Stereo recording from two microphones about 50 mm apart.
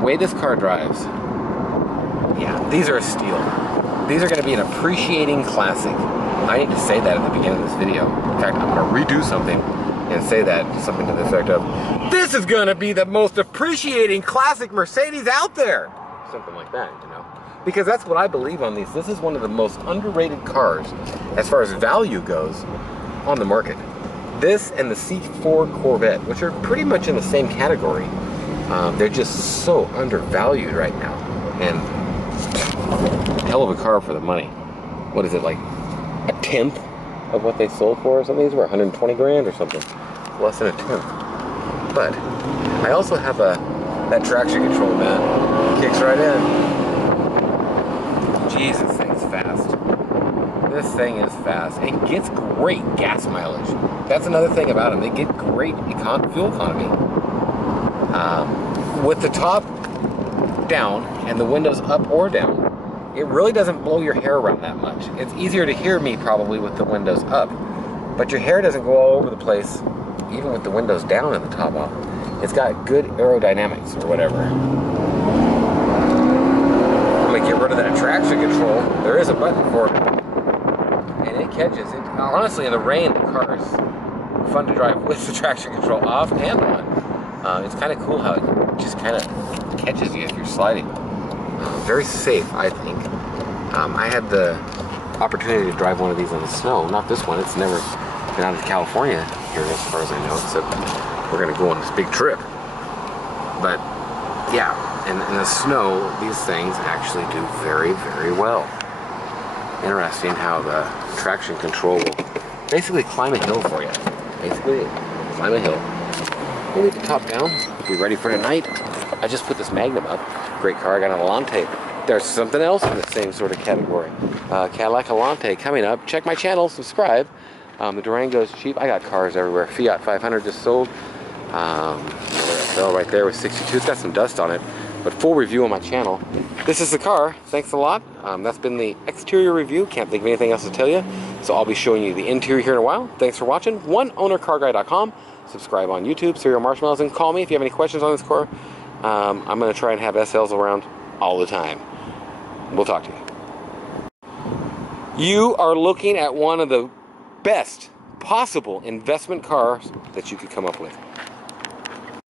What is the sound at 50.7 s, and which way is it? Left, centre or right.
Speech, centre.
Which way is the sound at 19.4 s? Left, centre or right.
Centre.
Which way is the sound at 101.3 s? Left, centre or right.
Centre.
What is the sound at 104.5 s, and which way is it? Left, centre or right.
Speech, centre.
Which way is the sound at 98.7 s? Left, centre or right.
Centre.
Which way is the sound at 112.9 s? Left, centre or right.
Left.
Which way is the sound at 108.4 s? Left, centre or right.
Centre.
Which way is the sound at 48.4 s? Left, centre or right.
Centre.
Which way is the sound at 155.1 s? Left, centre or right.
Centre.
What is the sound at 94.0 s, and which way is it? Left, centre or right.
Speech, centre.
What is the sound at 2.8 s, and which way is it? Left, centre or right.
Speech, centre.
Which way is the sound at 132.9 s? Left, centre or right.
Centre.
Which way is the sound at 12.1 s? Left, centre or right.
Left.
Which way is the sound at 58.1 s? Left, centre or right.
Centre.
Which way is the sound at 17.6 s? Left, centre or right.
Centre.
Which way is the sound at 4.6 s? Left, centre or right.
Centre.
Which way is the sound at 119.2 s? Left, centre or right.
Centre.